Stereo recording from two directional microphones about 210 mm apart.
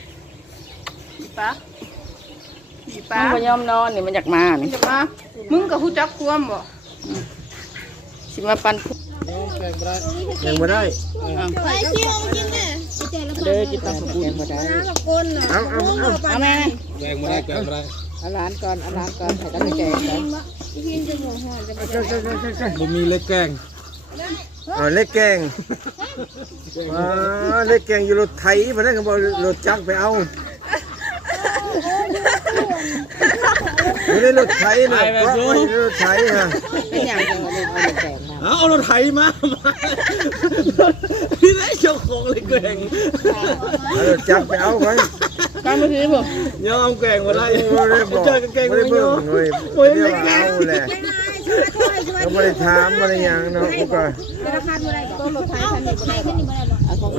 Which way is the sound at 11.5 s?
40° left (ahead or behind).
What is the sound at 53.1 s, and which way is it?
Speech, 15° right (ahead or behind).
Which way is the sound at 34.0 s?
5° right (ahead or behind).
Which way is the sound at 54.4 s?
40° left (ahead or behind).